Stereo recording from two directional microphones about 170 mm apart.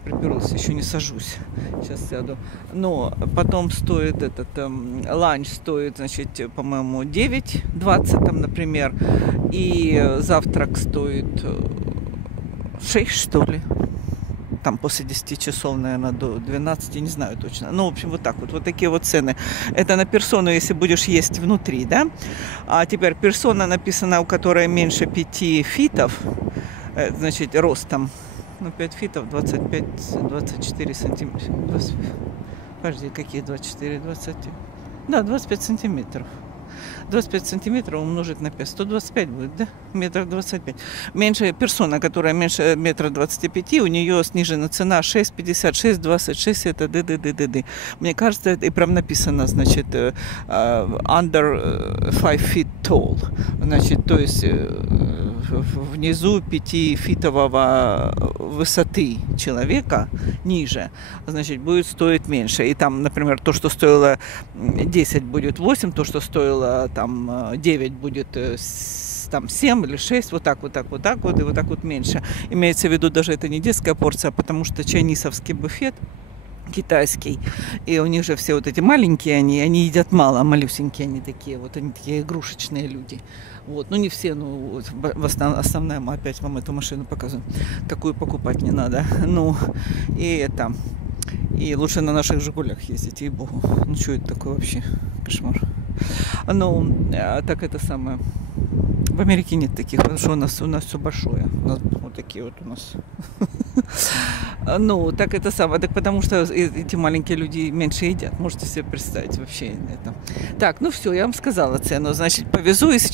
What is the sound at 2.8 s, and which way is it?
Speech, 55° right (ahead or behind).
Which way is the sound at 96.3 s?
60° right (ahead or behind).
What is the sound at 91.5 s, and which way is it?
Speech, 60° right (ahead or behind).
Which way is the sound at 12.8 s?
55° right (ahead or behind).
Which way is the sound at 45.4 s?
60° right (ahead or behind).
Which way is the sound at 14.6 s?
55° right (ahead or behind).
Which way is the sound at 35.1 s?
60° right (ahead or behind).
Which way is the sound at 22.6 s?
60° right (ahead or behind).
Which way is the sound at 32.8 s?
55° right (ahead or behind).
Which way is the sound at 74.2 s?
60° right (ahead or behind).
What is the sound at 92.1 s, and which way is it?
Speech, 40° right (ahead or behind).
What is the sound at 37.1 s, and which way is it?
Speech, 60° right (ahead or behind).